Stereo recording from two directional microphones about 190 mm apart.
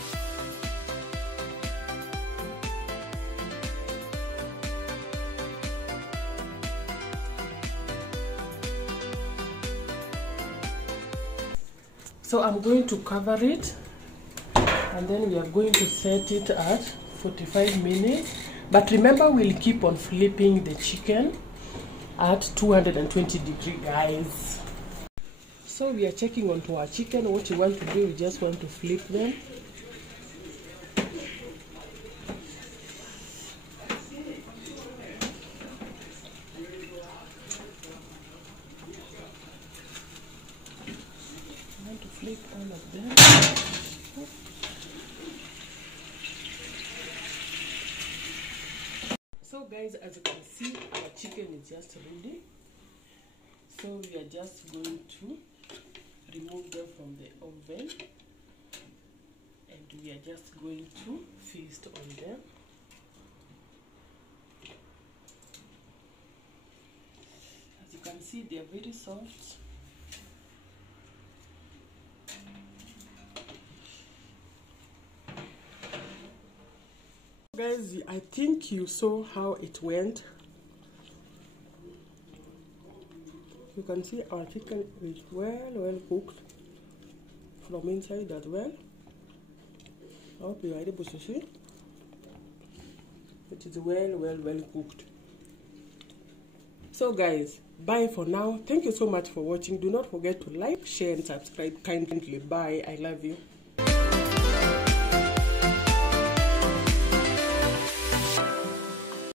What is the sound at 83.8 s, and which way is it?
Speech, 25° left (ahead or behind).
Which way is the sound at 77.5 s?
25° left (ahead or behind).